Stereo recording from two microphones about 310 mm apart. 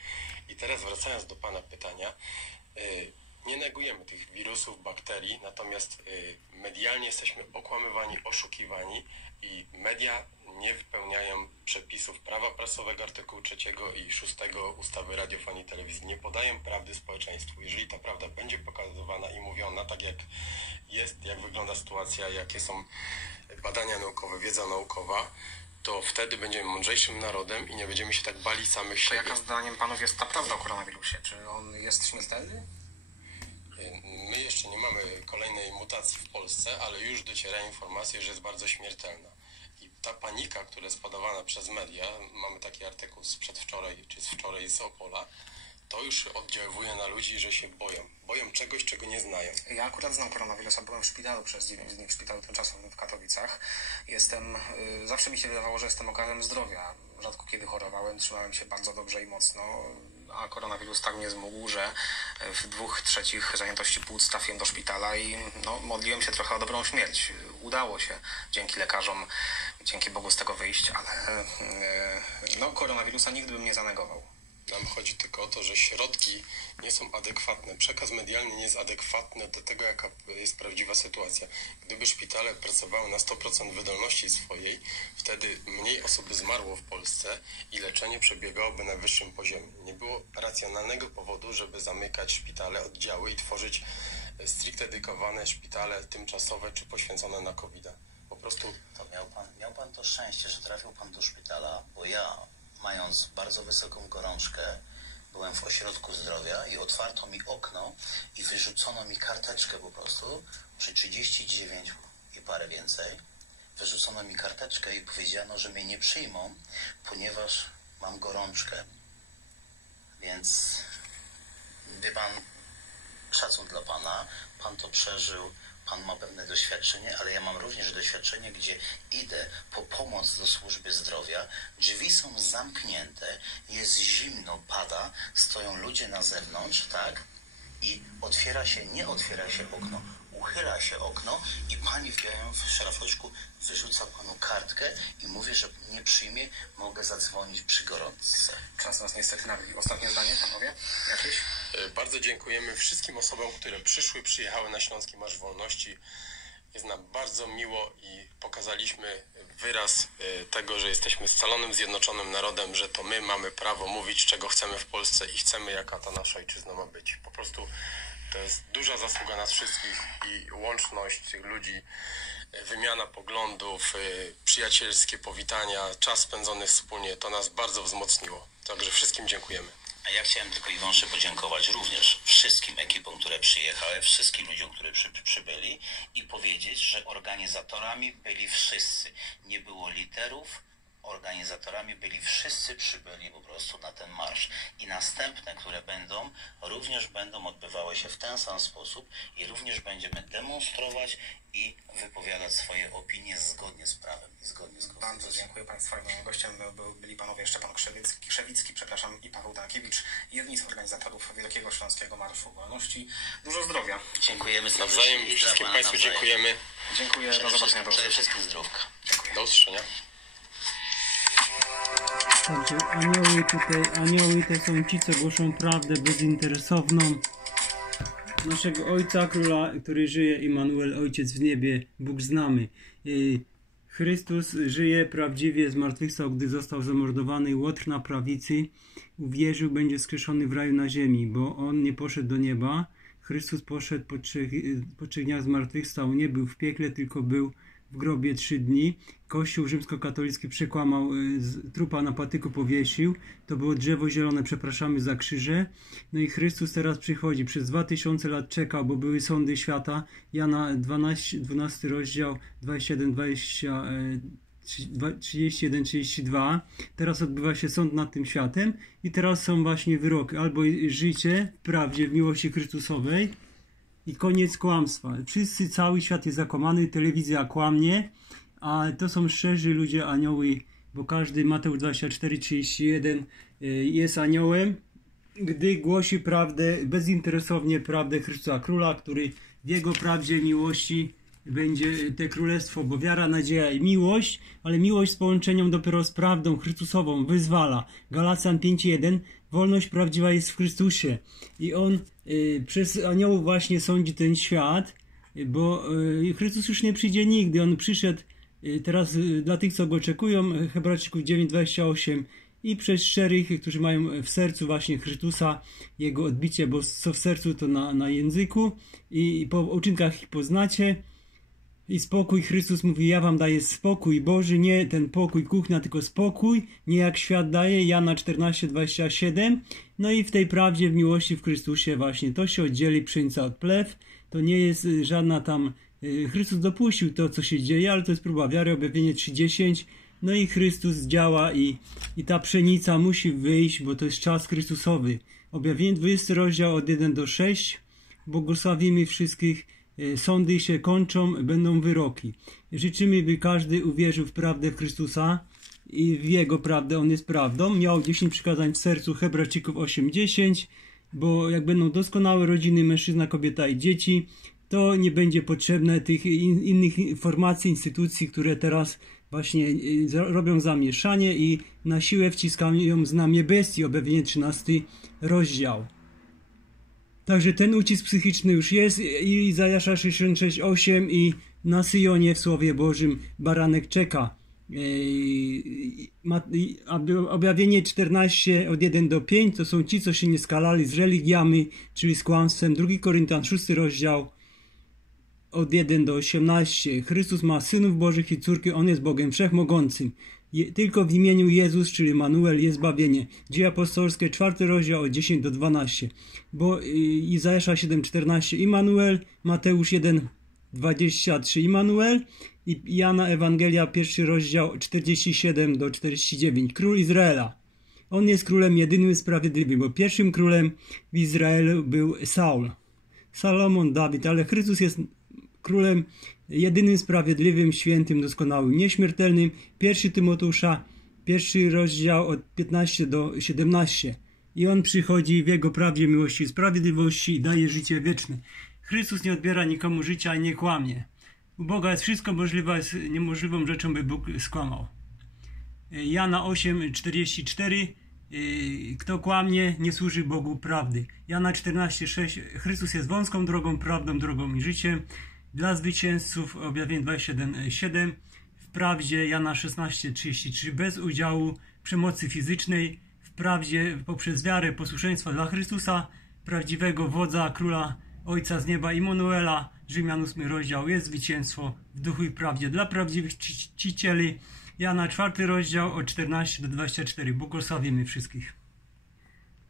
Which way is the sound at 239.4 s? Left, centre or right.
Centre.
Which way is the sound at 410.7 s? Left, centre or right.
Left.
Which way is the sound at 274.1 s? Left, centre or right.
Centre.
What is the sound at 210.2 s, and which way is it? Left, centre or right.
Speech, right.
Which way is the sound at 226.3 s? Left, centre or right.
Right.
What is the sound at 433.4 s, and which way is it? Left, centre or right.
Speech, left.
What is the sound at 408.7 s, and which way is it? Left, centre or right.
Speech, right.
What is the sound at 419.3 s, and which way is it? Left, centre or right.
Speech, centre.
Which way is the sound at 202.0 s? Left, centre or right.
Right.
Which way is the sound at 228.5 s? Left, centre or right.
Centre.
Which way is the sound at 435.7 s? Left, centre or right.
Right.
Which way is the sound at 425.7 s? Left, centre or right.
Right.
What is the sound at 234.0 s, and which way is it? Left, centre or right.
A man's voice, right.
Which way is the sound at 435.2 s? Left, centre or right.
Right.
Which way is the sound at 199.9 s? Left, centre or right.
Right.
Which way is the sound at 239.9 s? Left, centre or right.
Centre.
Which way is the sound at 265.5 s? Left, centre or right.
Centre.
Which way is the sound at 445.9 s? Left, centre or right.
Centre.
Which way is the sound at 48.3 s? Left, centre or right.
Right.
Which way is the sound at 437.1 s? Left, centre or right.
Right.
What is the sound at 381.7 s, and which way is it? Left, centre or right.
Speech, right.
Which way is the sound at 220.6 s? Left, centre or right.
Centre.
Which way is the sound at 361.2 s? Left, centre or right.
Right.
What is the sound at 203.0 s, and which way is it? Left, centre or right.
Speech, right.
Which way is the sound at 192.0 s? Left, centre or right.
Centre.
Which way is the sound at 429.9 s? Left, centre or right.
Left.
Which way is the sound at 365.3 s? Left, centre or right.
Centre.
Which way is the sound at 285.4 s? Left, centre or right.
Centre.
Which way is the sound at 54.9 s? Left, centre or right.
Right.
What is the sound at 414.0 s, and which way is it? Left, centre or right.
Speech, left.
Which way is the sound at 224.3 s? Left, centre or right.
Right.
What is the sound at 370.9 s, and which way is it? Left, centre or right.
A man's voice, left.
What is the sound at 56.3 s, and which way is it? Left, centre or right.
Speech, right.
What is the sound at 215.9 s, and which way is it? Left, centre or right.
Speech, centre.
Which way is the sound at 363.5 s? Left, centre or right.
Centre.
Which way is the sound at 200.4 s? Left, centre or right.
Right.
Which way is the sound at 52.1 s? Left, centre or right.
Right.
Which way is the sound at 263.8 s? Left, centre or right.
Centre.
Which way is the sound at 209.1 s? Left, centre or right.
Right.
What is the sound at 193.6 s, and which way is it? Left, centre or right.
A man's voice, centre.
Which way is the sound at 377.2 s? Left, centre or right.
Left.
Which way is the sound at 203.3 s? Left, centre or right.
Right.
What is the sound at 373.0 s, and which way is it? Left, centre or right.
A man's voice, left.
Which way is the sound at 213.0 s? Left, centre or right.
Centre.